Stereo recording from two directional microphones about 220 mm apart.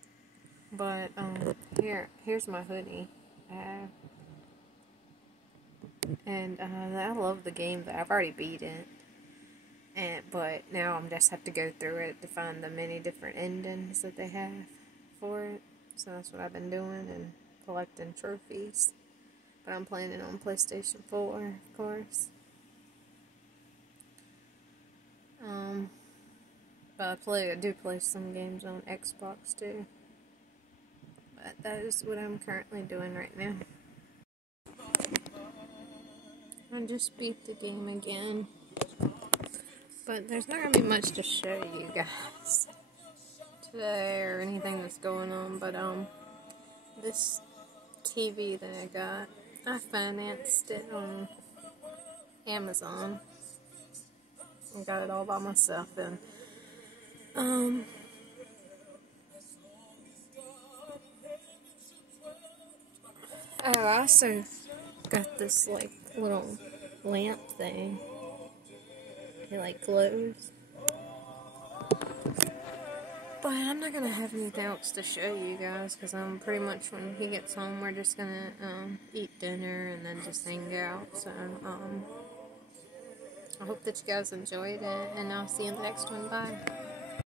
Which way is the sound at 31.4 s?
10° right (ahead or behind).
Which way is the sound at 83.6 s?
15° right (ahead or behind).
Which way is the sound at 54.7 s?
20° right (ahead or behind).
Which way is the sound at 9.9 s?
15° right (ahead or behind).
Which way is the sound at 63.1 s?
25° right (ahead or behind).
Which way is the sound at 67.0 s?
45° right (ahead or behind).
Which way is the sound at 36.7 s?
20° right (ahead or behind).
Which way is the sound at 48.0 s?
20° right (ahead or behind).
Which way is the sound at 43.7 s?
20° right (ahead or behind).